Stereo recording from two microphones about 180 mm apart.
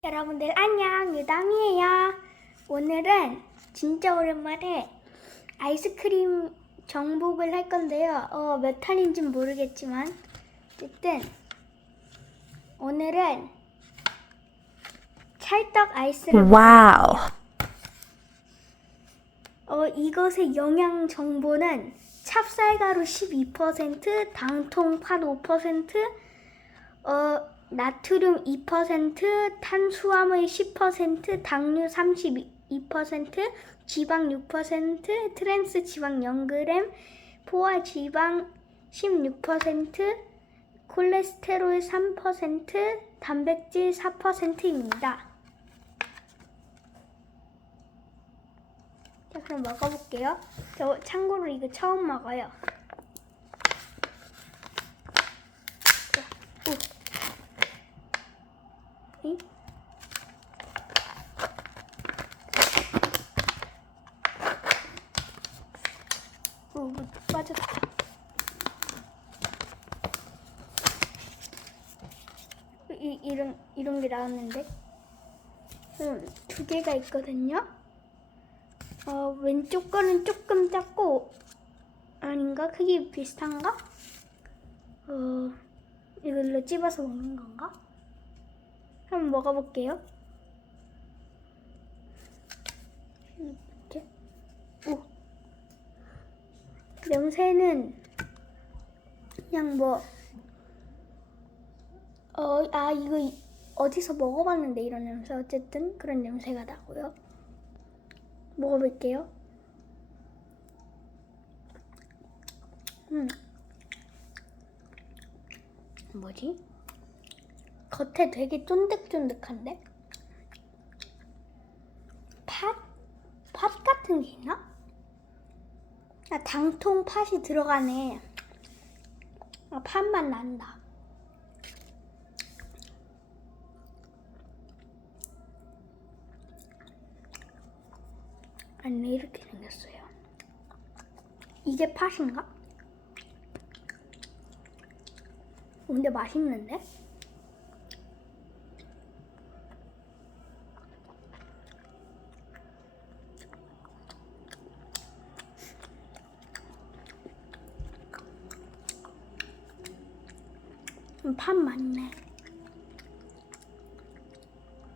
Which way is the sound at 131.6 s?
55° right (ahead or behind).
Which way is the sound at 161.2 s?
Centre (ahead or behind).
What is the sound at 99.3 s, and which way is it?
A child's voice, 10° left (ahead or behind).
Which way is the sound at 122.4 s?
5° right (ahead or behind).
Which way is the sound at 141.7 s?
10° left (ahead or behind).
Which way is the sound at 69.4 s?
25° left (ahead or behind).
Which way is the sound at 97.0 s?
5° left (ahead or behind).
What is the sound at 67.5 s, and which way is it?
Crumpling, 30° left (ahead or behind).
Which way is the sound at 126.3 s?
Centre (ahead or behind).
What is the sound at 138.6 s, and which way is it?
Whispering, 10° left (ahead or behind).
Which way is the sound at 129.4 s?
5° right (ahead or behind).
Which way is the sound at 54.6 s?
Centre (ahead or behind).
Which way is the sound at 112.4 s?
5° left (ahead or behind).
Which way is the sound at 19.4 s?
Centre (ahead or behind).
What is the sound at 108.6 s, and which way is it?
A woman's voice, centre (ahead or behind).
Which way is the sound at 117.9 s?
5° left (ahead or behind).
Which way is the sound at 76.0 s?
Centre (ahead or behind).